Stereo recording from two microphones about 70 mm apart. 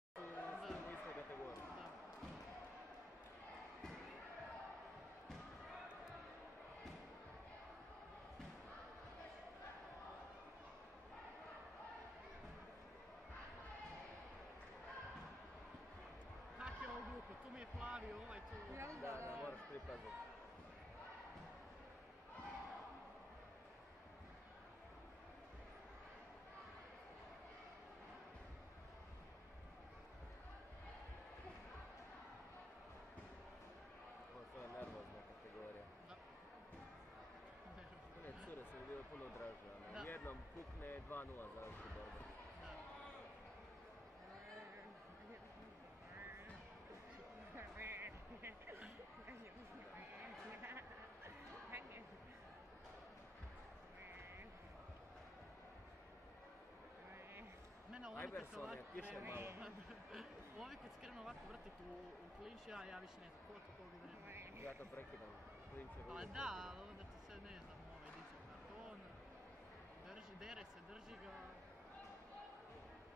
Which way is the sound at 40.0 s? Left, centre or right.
Left.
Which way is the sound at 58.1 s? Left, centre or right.
Left.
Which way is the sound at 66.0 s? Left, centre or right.
Centre.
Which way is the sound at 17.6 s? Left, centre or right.
Centre.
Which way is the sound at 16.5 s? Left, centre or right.
Centre.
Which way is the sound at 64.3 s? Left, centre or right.
Right.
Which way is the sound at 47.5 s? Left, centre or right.
Right.